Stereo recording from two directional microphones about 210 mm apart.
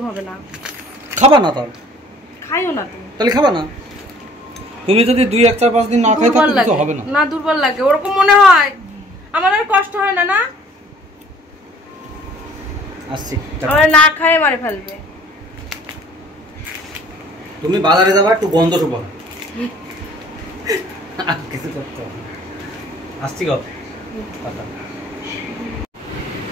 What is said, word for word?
হবে না। খাবা না তাহলে? খাইও না তুমি। তাহলে খাবা না? তুমি যদি দুই এক চার পাঁচ দিন না খাই তাহলে কিছু হবে না। না দুর্বল লাগে ওরকম মনে হয়। আমার আর কষ্ট হয় না না? আসছি। আমার না খায় মারে ফেলবে। তুমি বাজারে যাবা একটু গন্ধ শুবা। আর কিছু করতে হবে না। আসছি গো।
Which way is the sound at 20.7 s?
15° right (ahead or behind).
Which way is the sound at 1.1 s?
30° right (ahead or behind).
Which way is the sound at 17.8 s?
20° right (ahead or behind).